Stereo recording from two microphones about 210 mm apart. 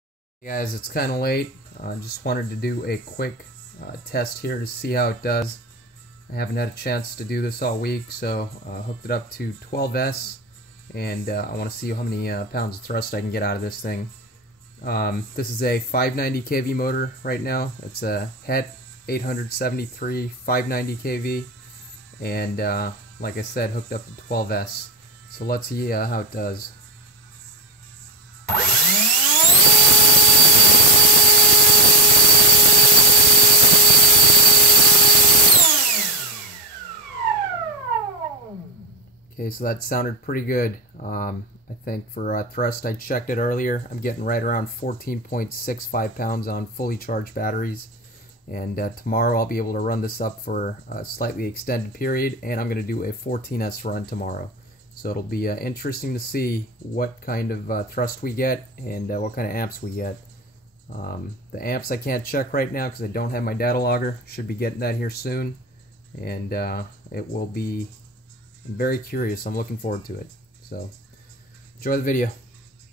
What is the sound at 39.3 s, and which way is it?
Speech, 45° left (ahead or behind).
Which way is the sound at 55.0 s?
45° left (ahead or behind).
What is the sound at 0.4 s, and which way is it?
Speech, 40° left (ahead or behind).